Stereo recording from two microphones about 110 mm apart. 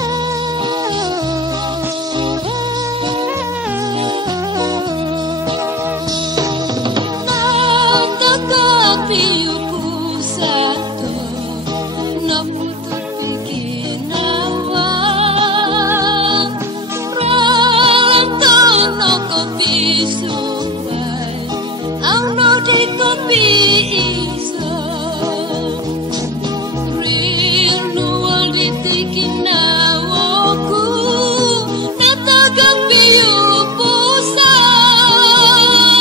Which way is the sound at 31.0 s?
55° right (ahead or behind).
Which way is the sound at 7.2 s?
35° right (ahead or behind).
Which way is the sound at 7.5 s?
50° right (ahead or behind).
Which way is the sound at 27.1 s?
45° right (ahead or behind).